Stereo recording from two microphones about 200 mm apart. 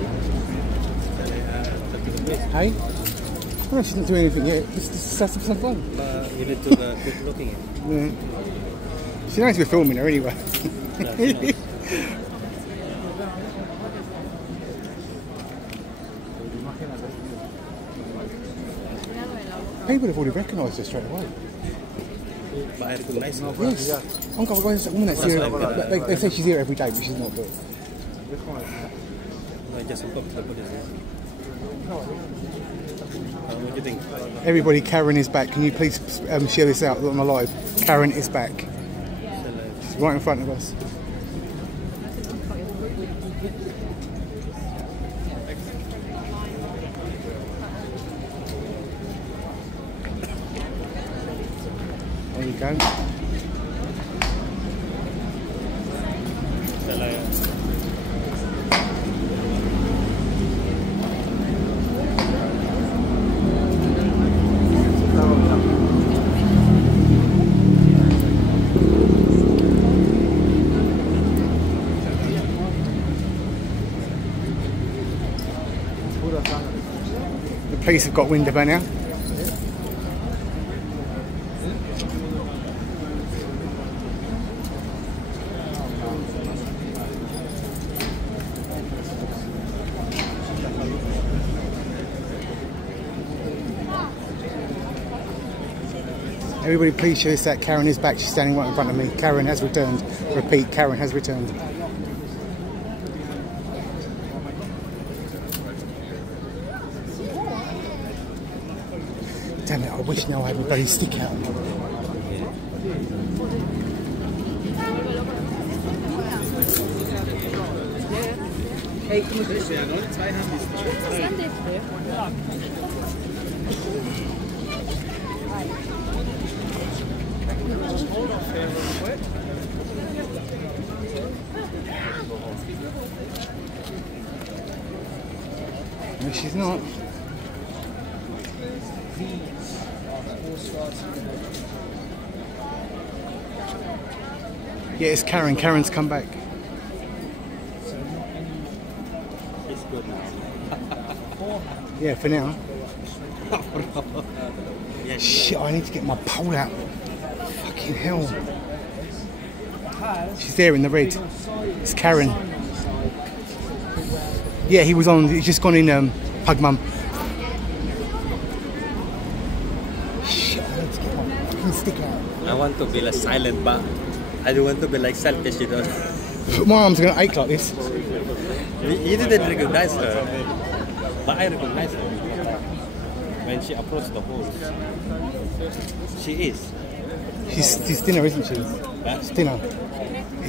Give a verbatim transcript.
Hey? Well, she didn't do anything yet. It's just set up some fun. Uh, you need to uh, keep looking at it. Yeah. She knows we're filming her anyway. Yeah, she knows. People have already recognised her straight away. But I recognise her. Yes. I'm going to woman that's here. They, they say she's here every day, but she's not. But I just hooked up with this. What do you think? Everybody, Karen is back. Can you please um, share this out on the live? Karen is back. She's right in front of us. There you go. The police have got wind of her now. Everybody please share this out. Karen is back. She's standing right in front of me. Karen has returned. Repeat, Karen has returned. Damn it, I wish now I had a bloody stick out. Hey, come No, she's not. Yeah, it's Karen. Karen's come back. It's good now. Yeah, for now. Yeah, shit, I need to get my pole out. Fucking hell. She's there in the red. It's Karen. Yeah, he was on, he's just gone in um, Pug Mum. Shit, I need to get my fucking stick out. I want to be like silent, but I don't want to be like selfish, you know. My arms are going to ache like this. You didn't recognize her, but I recognize her. When she approached the host. She is. She's, she's thinner, isn't she? Huh? She's thinner.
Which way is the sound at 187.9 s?
15° left (ahead or behind).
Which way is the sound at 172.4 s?
70° left (ahead or behind).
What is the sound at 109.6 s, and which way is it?
A man's voice, 20° right (ahead or behind).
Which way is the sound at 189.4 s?
15° left (ahead or behind).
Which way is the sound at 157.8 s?
15° left (ahead or behind).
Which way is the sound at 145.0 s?
5° right (ahead or behind).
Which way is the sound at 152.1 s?
10° left (ahead or behind).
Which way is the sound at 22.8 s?
55° right (ahead or behind).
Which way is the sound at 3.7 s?
20° right (ahead or behind).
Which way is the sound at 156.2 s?
10° left (ahead or behind).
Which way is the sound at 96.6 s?
15° right (ahead or behind).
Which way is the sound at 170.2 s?
30° left (ahead or behind).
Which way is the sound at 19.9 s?
20° right (ahead or behind).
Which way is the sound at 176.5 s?
25° left (ahead or behind).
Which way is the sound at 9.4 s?
Centre (ahead or behind).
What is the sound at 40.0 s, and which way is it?
Speech, 10° right (ahead or behind).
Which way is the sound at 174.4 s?
50° left (ahead or behind).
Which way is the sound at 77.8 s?
10° right (ahead or behind).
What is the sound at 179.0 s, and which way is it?
Speech, 50° left (ahead or behind).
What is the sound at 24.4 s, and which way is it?
Speech, 25° right (ahead or behind).